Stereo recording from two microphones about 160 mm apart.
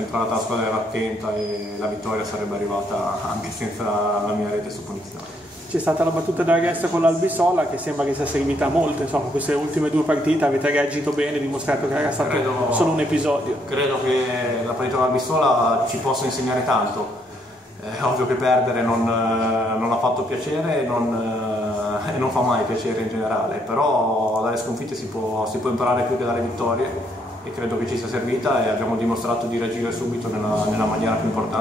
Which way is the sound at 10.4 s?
10° right (ahead or behind).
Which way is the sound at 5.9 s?
10° right (ahead or behind).